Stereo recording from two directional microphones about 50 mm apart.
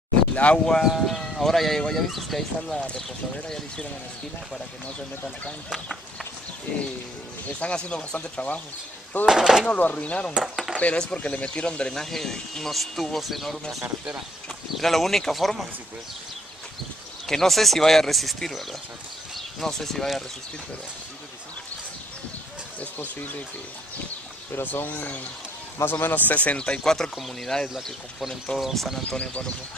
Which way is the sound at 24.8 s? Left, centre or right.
Left.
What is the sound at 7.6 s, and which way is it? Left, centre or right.
Speech, centre.